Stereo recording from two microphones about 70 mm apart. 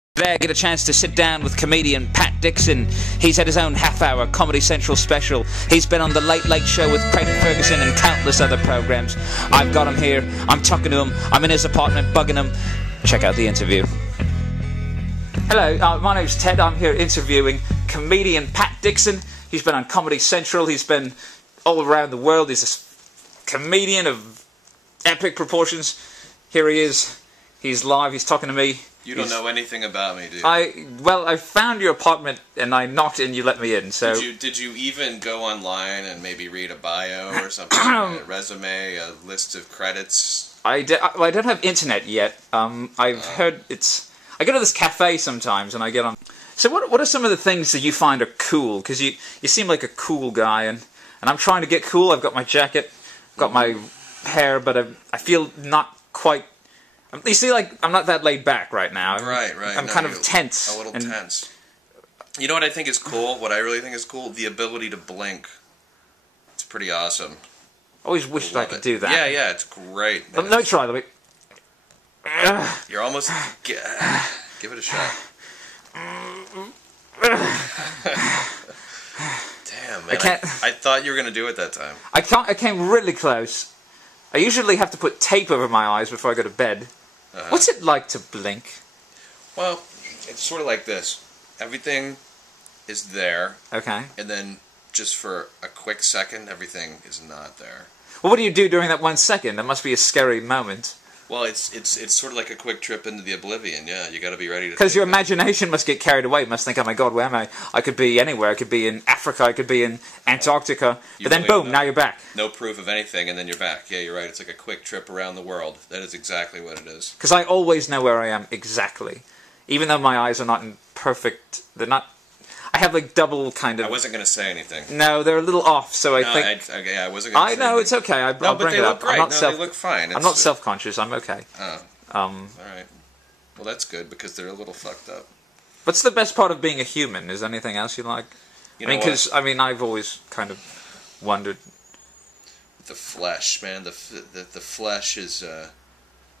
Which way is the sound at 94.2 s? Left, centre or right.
Centre.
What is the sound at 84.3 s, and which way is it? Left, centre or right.
Speech, centre.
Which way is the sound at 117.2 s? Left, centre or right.
Centre.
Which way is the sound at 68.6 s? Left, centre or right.
Centre.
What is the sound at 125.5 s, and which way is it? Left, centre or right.
Speech, centre.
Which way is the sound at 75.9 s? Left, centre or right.
Centre.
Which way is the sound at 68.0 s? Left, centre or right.
Centre.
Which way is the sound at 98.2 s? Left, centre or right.
Centre.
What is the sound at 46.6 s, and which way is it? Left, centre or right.
Speech, centre.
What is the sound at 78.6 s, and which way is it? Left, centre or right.
Speech, centre.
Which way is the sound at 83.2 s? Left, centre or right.
Centre.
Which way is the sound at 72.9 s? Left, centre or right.
Centre.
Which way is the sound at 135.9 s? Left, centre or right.
Centre.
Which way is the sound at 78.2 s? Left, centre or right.
Centre.